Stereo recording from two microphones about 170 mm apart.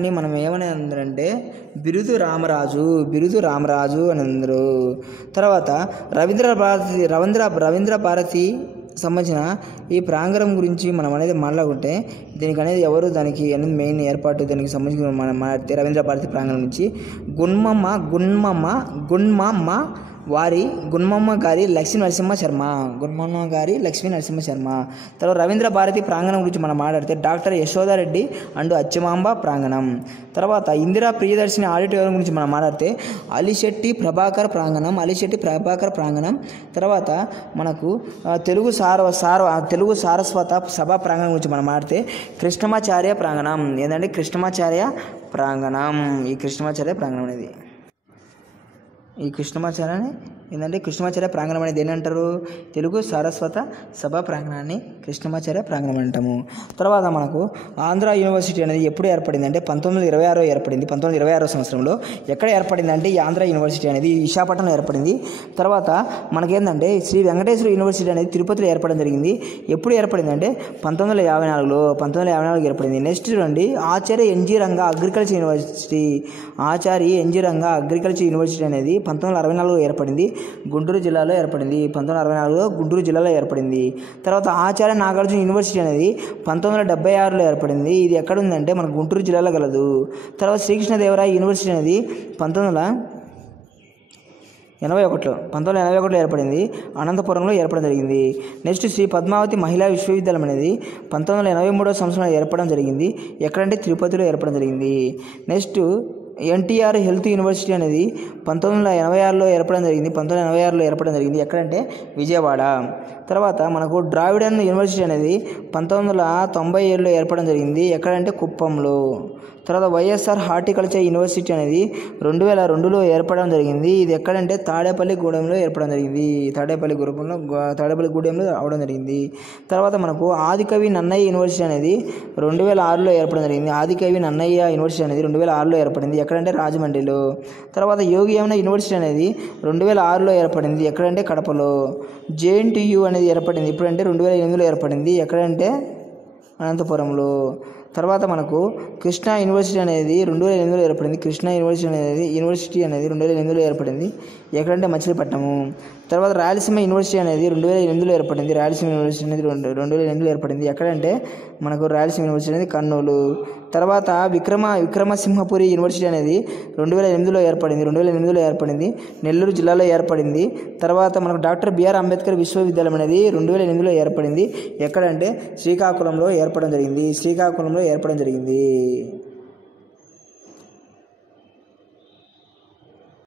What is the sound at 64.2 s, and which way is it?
Speech, 15° right (ahead or behind).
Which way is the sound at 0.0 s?
20° right (ahead or behind).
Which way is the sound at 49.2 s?
5° right (ahead or behind).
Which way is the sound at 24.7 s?
15° right (ahead or behind).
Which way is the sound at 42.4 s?
20° right (ahead or behind).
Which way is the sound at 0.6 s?
45° right (ahead or behind).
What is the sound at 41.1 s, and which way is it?
A man's voice, 40° right (ahead or behind).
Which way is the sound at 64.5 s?
30° right (ahead or behind).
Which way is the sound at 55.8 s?
50° left (ahead or behind).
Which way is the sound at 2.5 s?
35° right (ahead or behind).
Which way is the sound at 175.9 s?
10° right (ahead or behind).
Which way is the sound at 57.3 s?
35° right (ahead or behind).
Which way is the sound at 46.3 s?
Centre (ahead or behind).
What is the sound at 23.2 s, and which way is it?
A man's voice, 30° right (ahead or behind).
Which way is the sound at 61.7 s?
40° right (ahead or behind).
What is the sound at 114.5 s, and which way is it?
A man's voice, 10° right (ahead or behind).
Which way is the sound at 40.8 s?
55° right (ahead or behind).